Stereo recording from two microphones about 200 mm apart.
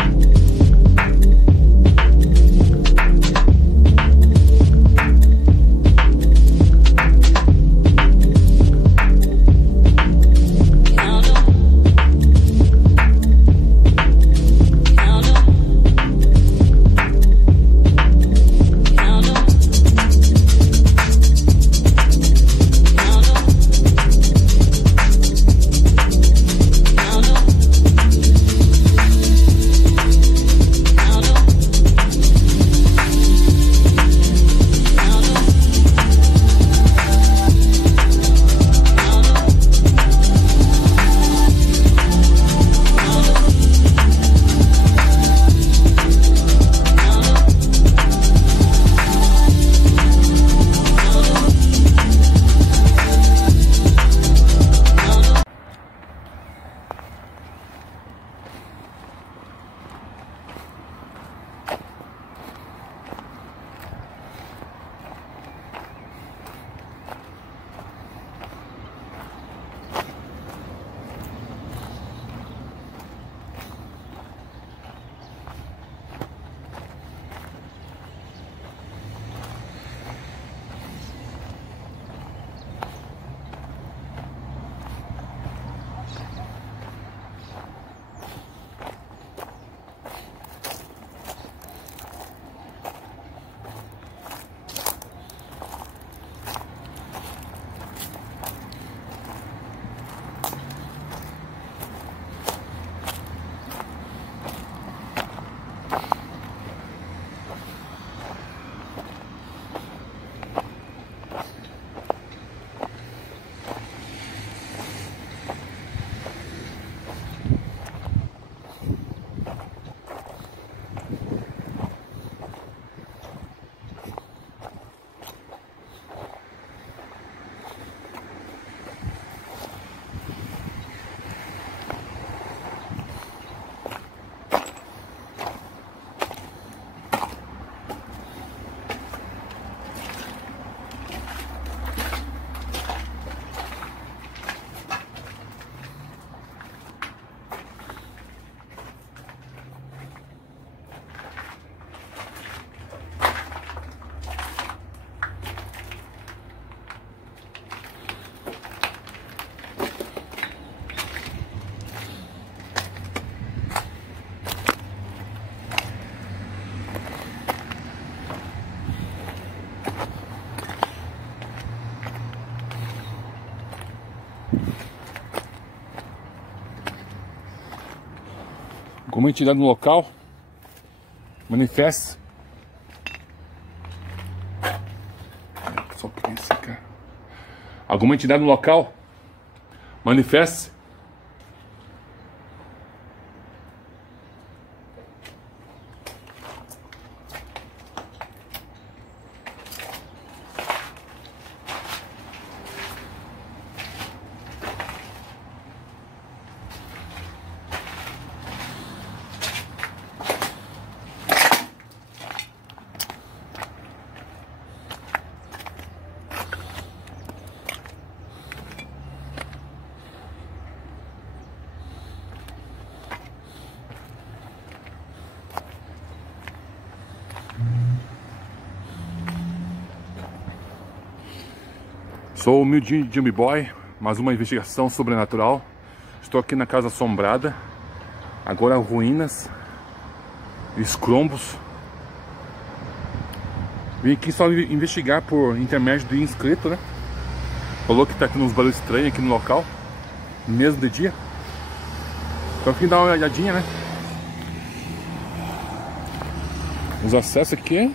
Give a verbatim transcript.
Como entidade no local, manifesta. Só pensa, cara. Alguma entidade no local, manifesta. Sou o humilde Jimmy Boy, mais uma investigação sobrenatural. Estou aqui na Casa Assombrada, agora ruínas, escrombos. Vim aqui só investigar por intermédio do inscrito, né? Falou que tá aqui uns barulhos estranhos aqui no local, mesmo de dia. Então aqui dá uma olhadinha, né? Os acessos aqui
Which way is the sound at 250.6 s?
15° left (ahead or behind).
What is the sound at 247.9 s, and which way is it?
Speech, 10° left (ahead or behind).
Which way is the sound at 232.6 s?
5° left (ahead or behind).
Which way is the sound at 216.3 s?
10° left (ahead or behind).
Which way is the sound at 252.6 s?
10° left (ahead or behind).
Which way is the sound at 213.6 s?
10° left (ahead or behind).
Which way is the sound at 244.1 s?
10° left (ahead or behind).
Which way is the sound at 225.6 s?
15° left (ahead or behind).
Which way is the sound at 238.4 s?
15° left (ahead or behind).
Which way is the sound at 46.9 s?
Centre (ahead or behind).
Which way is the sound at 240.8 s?
10° left (ahead or behind).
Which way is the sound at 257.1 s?
35° left (ahead or behind).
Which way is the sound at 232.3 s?
15° left (ahead or behind).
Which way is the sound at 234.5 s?
10° left (ahead or behind).